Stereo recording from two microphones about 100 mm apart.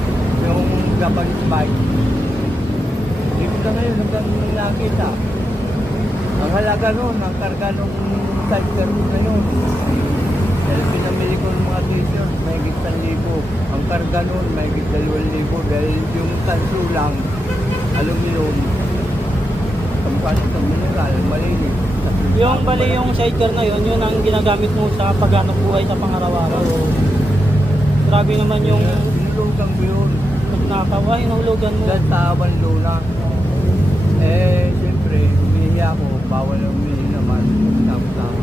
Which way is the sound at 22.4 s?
65° right (ahead or behind).